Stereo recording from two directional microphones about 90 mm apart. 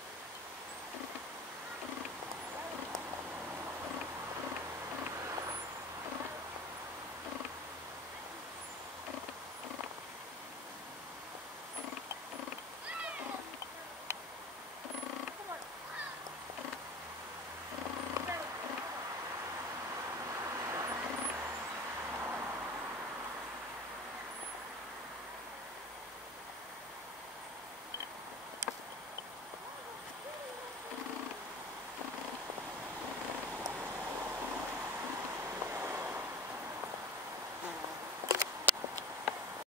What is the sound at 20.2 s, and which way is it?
Vehicle, 35° right (ahead or behind).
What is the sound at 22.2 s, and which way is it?
Vehicle, 25° right (ahead or behind).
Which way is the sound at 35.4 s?
30° right (ahead or behind).